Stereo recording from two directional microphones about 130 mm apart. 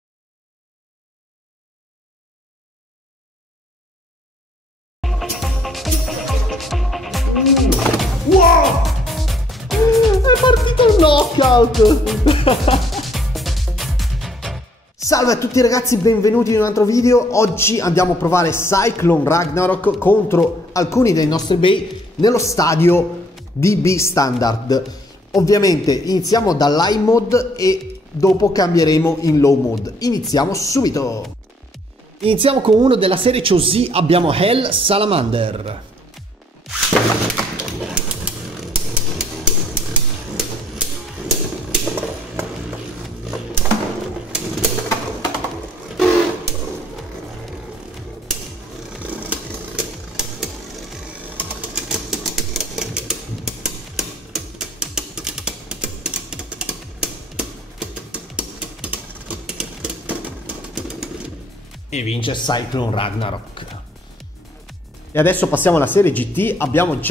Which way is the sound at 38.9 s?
5° right (ahead or behind).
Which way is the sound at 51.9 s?
Centre (ahead or behind).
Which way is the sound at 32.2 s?
45° right (ahead or behind).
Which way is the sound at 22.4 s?
25° left (ahead or behind).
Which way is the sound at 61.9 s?
55° left (ahead or behind).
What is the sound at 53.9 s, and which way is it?
Music, 5° right (ahead or behind).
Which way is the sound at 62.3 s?
35° left (ahead or behind).